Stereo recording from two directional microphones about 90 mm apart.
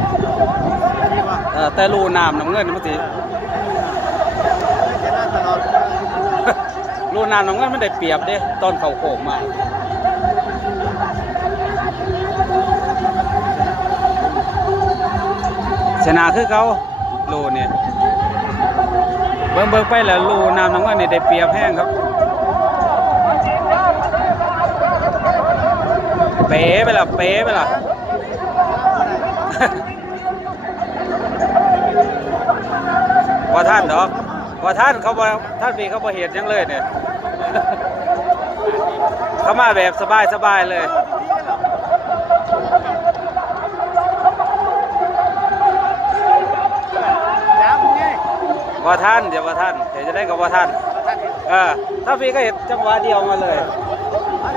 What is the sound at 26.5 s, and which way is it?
A man's voice, 5° left (ahead or behind).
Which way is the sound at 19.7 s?
15° left (ahead or behind).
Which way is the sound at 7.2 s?
15° left (ahead or behind).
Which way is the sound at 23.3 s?
60° right (ahead or behind).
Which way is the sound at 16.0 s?
5° left (ahead or behind).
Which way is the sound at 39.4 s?
10° left (ahead or behind).